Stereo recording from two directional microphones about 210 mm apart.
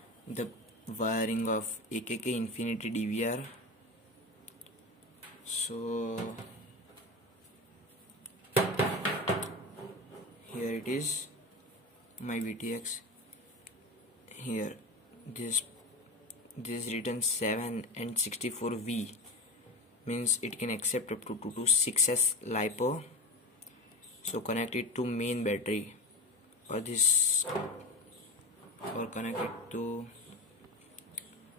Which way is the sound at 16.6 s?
35° left (ahead or behind).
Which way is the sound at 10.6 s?
35° left (ahead or behind).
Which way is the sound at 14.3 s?
35° left (ahead or behind).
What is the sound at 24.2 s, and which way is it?
Speech, 35° left (ahead or behind).